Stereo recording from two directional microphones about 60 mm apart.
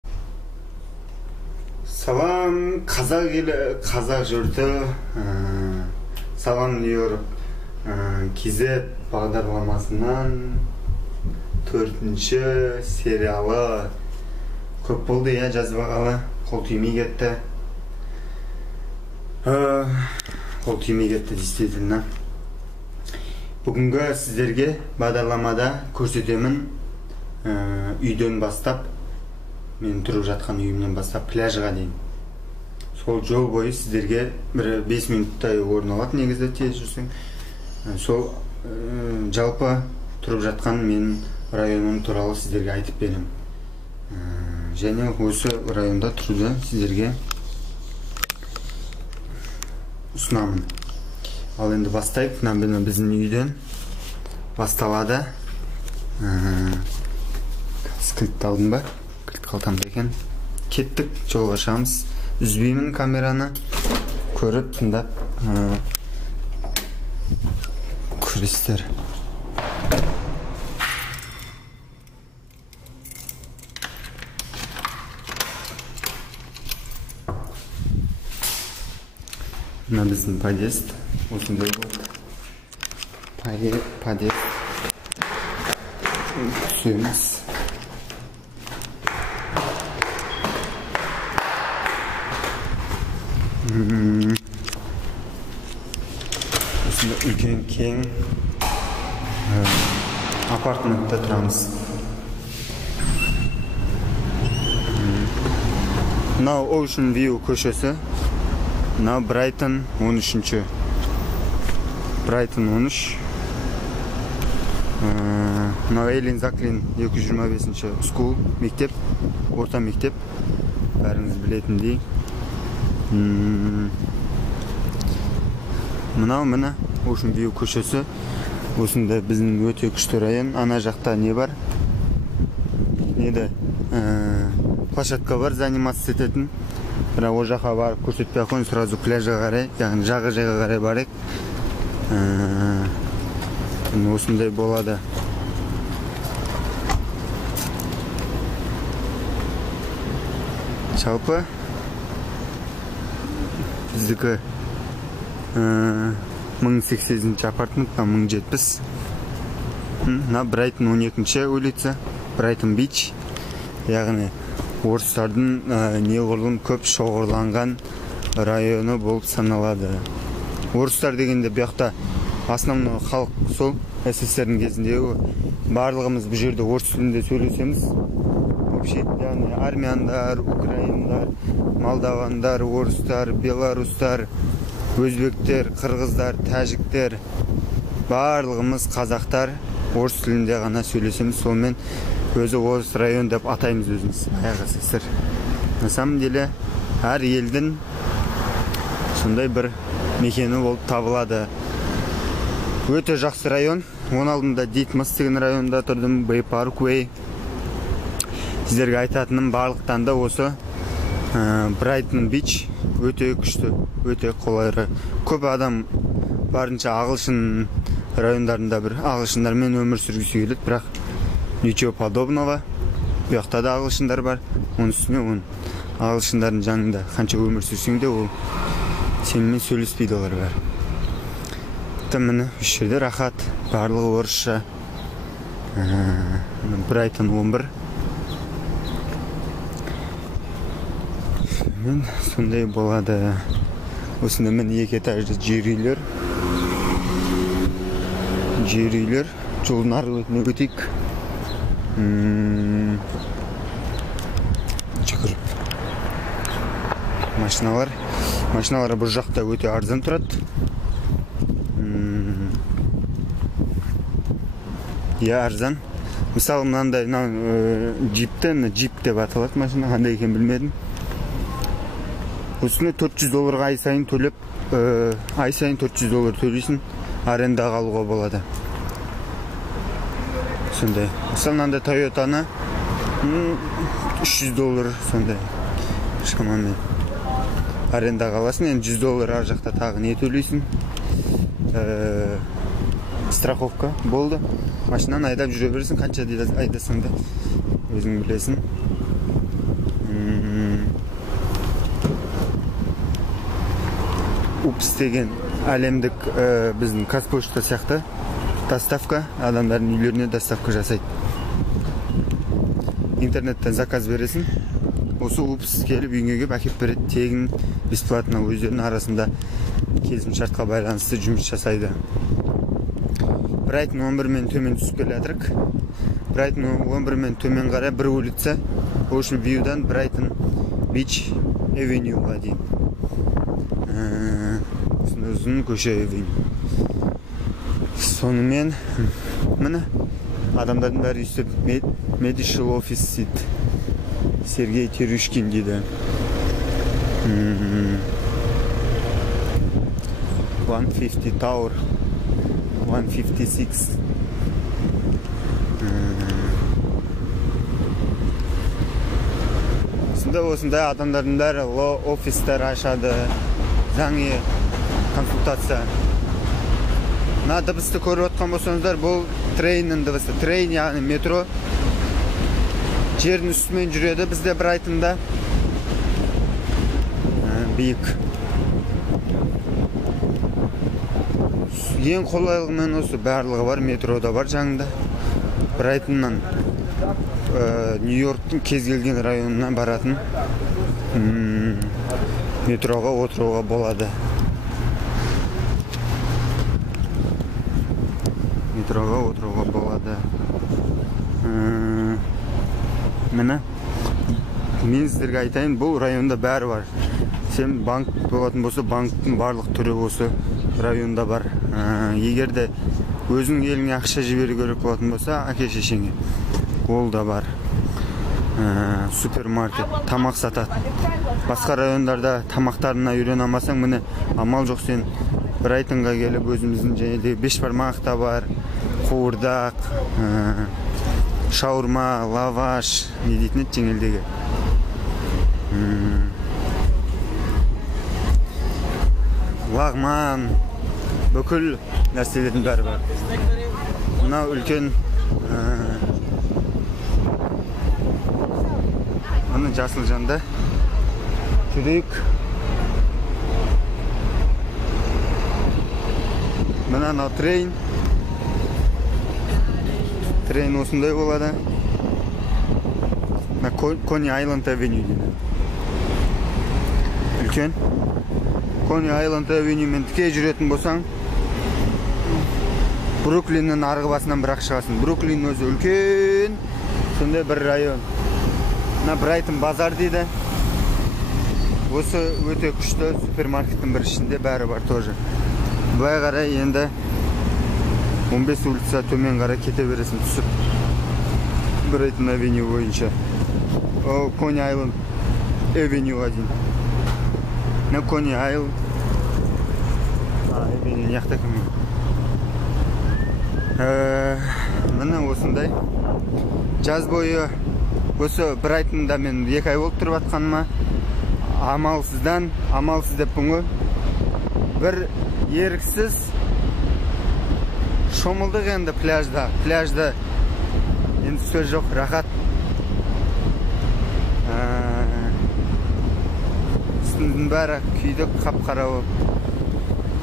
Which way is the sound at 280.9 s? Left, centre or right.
Centre.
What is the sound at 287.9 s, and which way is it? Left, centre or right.
Speech, centre.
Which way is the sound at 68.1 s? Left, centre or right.
Centre.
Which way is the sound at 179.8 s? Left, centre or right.
Centre.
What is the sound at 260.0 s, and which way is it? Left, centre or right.
Speech, centre.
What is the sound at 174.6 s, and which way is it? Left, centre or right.
Speech, centre.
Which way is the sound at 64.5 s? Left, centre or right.
Left.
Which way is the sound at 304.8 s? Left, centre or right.
Centre.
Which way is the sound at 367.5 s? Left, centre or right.
Centre.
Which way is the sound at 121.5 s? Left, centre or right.
Right.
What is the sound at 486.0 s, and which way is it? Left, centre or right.
Speech, centre.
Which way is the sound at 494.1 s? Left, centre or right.
Centre.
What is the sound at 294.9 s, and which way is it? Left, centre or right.
Speech, centre.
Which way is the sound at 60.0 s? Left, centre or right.
Centre.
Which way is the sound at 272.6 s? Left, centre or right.
Right.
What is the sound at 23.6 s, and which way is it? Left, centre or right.
Speech, centre.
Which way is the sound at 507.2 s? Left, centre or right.
Centre.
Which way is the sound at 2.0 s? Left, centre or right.
Centre.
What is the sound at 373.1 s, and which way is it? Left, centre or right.
Speech, centre.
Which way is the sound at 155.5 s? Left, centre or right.
Right.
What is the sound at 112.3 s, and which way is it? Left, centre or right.
Speech, centre.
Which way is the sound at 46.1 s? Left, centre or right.
Centre.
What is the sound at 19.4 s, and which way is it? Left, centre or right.
Speech, centre.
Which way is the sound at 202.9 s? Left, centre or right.
Centre.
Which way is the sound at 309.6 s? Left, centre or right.
Right.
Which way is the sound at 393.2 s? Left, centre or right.
Centre.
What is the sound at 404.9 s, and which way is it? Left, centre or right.
Speech, centre.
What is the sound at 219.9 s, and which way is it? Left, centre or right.
A man's voice, centre.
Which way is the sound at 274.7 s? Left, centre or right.
Centre.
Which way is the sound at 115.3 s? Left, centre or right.
Centre.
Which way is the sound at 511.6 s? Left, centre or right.
Right.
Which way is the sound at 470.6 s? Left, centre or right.
Right.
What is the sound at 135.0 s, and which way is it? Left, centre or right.
Speech, centre.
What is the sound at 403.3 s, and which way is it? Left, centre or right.
Speech, right.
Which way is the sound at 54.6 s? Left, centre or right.
Centre.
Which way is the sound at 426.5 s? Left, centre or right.
Left.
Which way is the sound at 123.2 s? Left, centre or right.
Centre.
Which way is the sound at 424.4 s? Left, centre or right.
Centre.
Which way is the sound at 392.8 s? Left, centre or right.
Centre.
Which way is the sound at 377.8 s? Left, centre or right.
Centre.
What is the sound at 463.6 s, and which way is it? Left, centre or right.
Speech, centre.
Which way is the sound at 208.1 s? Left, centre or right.
Centre.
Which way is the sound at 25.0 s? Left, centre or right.
Centre.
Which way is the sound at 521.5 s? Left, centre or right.
Right.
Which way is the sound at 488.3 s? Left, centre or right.
Right.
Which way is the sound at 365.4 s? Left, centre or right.
Centre.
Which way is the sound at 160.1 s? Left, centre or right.
Centre.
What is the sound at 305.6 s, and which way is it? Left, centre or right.
Speech, right.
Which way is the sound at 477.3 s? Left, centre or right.
Centre.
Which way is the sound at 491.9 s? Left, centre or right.
Centre.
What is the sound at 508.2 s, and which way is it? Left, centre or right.
Speech, centre.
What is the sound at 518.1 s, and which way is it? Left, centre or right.
Speech, centre.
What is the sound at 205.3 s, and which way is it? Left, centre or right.
Speech, right.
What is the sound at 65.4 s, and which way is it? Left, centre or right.
Speech, centre.